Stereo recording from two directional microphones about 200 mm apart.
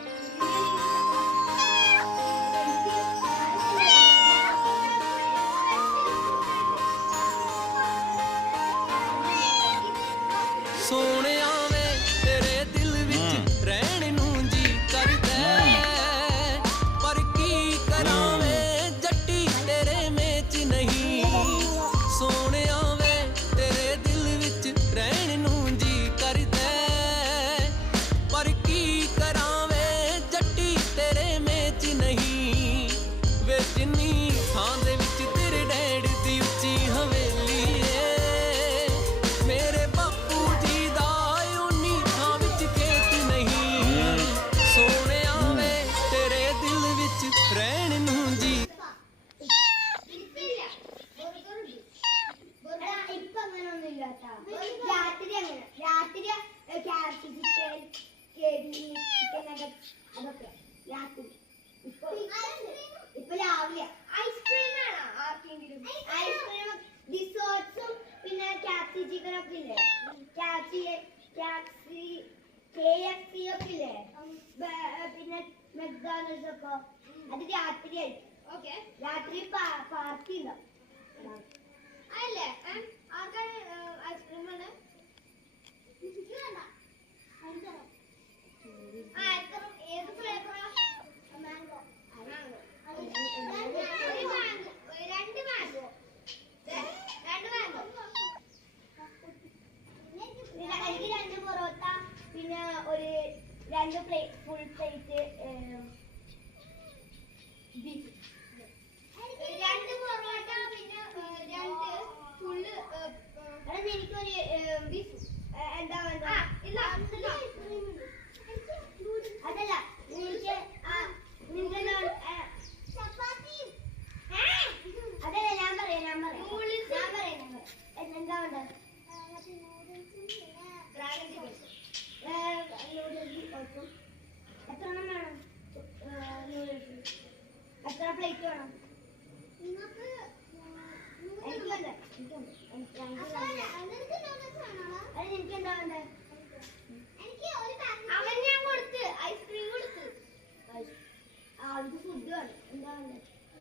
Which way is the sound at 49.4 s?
25° right (ahead or behind).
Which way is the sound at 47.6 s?
Centre (ahead or behind).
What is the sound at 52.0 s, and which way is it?
Cat, 25° right (ahead or behind).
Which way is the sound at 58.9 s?
25° right (ahead or behind).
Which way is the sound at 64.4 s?
30° right (ahead or behind).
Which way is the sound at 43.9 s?
Centre (ahead or behind).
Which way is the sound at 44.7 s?
Centre (ahead or behind).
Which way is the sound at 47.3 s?
20° right (ahead or behind).